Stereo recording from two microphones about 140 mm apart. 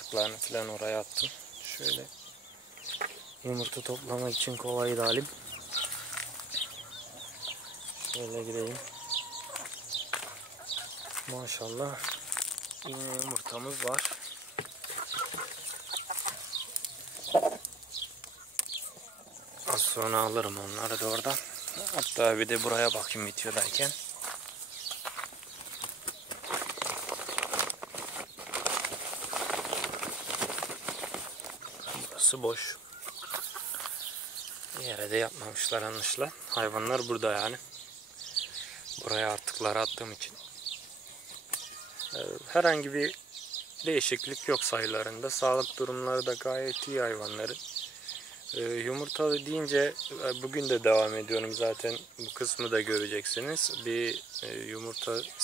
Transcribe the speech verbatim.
Yumurtalarını falan oraya attım. Şöyle yumurta toplamak için kovayı da alayım. Şöyle gireyim. Maşallah yine yumurtamız var. Az sonra alırım onları da oradan. Hatta bir de buraya bakayım videodayken. Burası boş. Bir yere de yapmamışlar anlaşılan. Hayvanlar burada yani. Buraya artıkları attığım için. Herhangi bir değişiklik yok sayılarında. Sağlık durumları da gayet iyi hayvanların. Ee, yumurta deyince bugün de devam ediyorum zaten, bu kısmı da göreceksiniz. Bir e, yumurta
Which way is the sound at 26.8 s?
10° right (ahead or behind).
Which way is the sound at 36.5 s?
10° right (ahead or behind).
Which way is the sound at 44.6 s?
15° left (ahead or behind).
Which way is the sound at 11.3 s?
25° right (ahead or behind).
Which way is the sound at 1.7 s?
15° right (ahead or behind).